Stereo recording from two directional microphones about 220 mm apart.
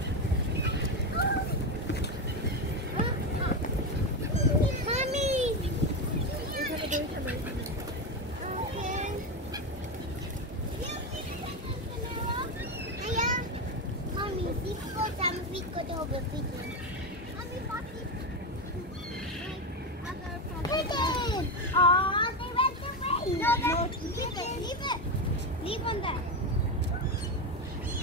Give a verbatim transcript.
Leave it. Leave on that.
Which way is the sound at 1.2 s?
45° left (ahead or behind).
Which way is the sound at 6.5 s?
40° right (ahead or behind).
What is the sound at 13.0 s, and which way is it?
Vehicle, 35° right (ahead or behind).